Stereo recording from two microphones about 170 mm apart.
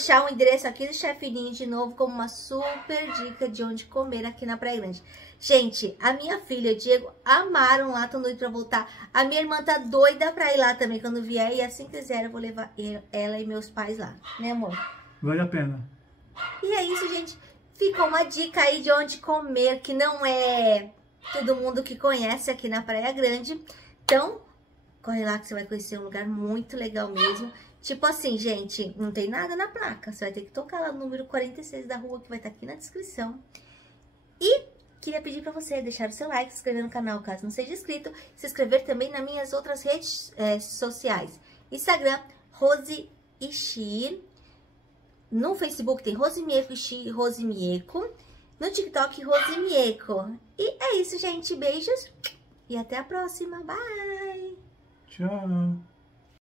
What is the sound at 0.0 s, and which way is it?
A woman's voice, 20° right (ahead or behind).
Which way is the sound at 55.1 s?
5° left (ahead or behind).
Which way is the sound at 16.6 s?
15° right (ahead or behind).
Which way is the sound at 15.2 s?
10° left (ahead or behind).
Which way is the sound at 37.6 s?
15° right (ahead or behind).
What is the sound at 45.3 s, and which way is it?
A woman's voice, 20° right (ahead or behind).